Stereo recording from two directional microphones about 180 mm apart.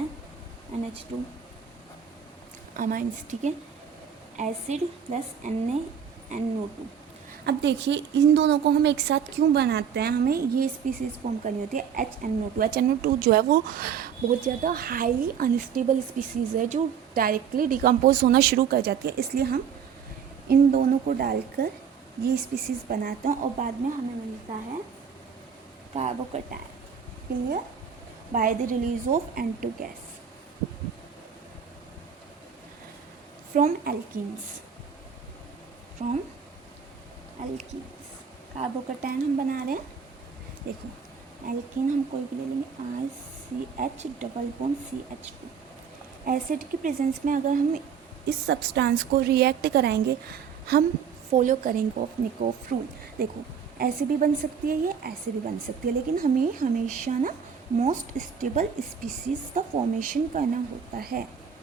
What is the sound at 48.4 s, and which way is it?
A woman's voice, 70° right (ahead or behind).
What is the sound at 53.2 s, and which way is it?
A woman's voice, 55° right (ahead or behind).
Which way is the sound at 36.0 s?
40° right (ahead or behind).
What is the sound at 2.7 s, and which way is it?
A woman's voice, 50° right (ahead or behind).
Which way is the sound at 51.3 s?
45° right (ahead or behind).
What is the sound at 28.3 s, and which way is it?
A woman's voice, 50° right (ahead or behind).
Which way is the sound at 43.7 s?
45° right (ahead or behind).